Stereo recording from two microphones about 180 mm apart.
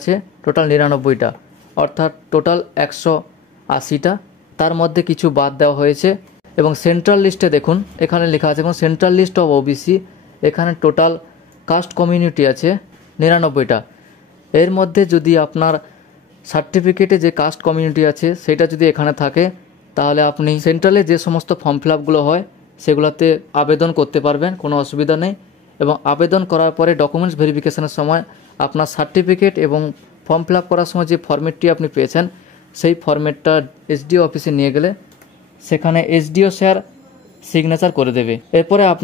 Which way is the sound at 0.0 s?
45° left (ahead or behind).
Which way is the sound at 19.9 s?
45° left (ahead or behind).